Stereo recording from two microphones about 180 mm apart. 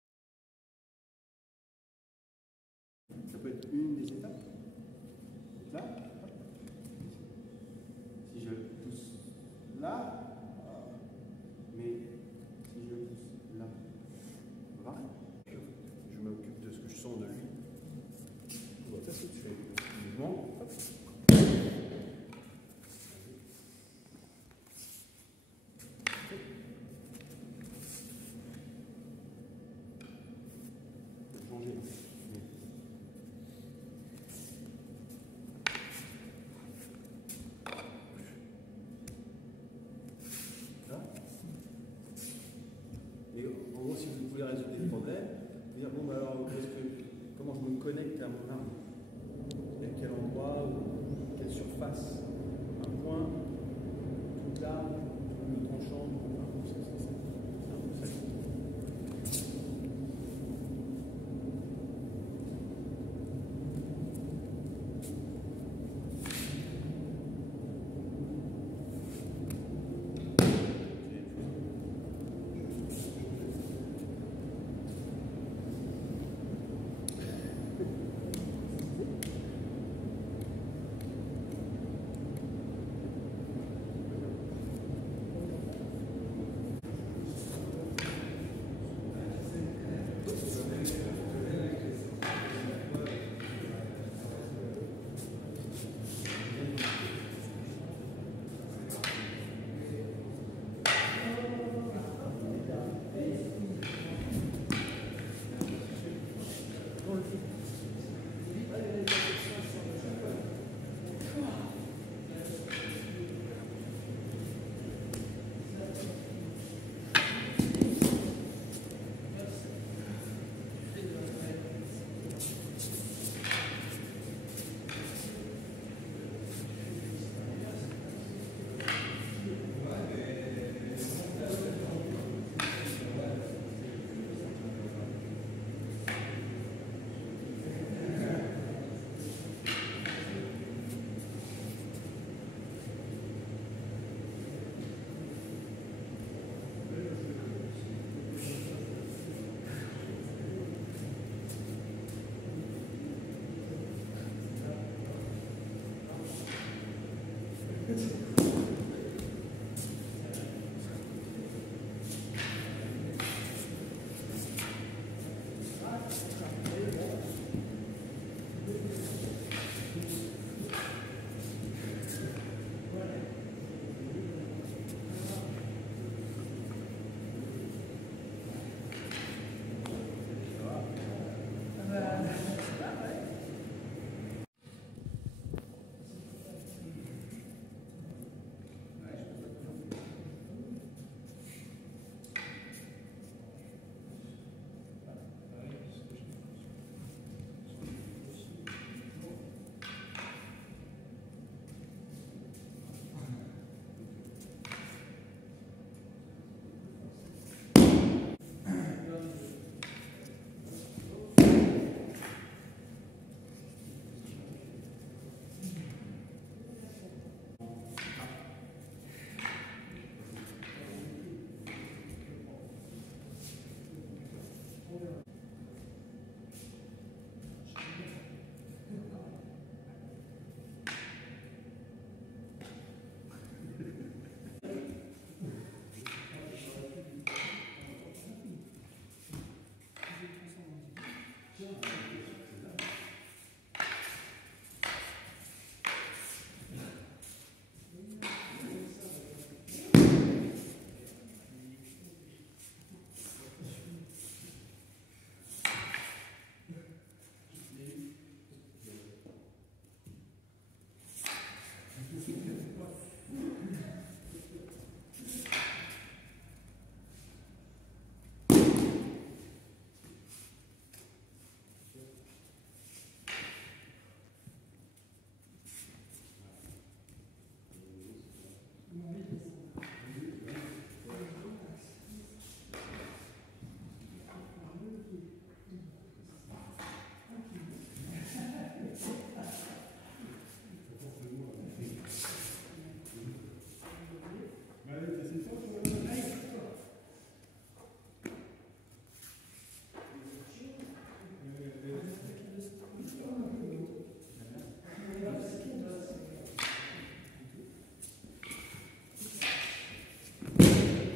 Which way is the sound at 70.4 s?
20° left (ahead or behind).